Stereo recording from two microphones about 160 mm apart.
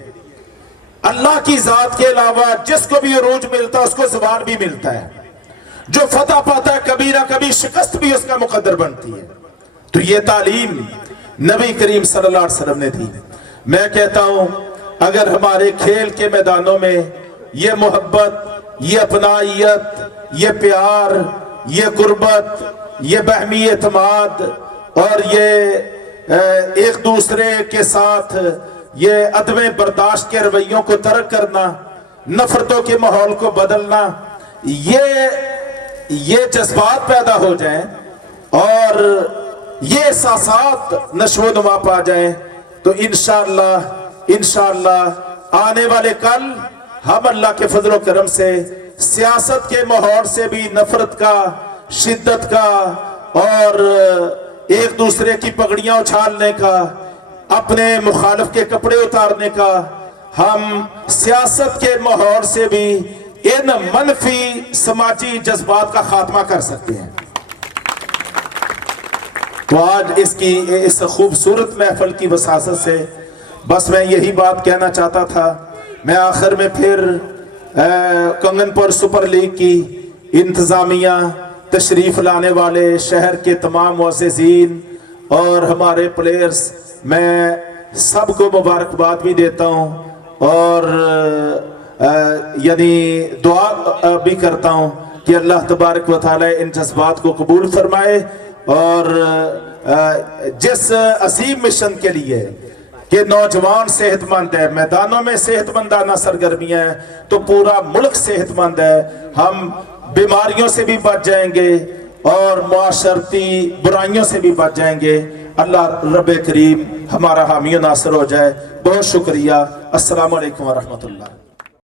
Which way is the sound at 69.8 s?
25° left (ahead or behind).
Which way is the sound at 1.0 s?
25° left (ahead or behind).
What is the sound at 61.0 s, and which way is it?
A man's voice, 25° left (ahead or behind).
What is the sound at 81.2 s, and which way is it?
A man's voice, 25° left (ahead or behind).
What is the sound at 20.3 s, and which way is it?
Speech, 25° left (ahead or behind).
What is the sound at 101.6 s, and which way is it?
A man's voice, 25° left (ahead or behind).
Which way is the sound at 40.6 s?
25° left (ahead or behind).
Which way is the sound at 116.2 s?
25° left (ahead or behind).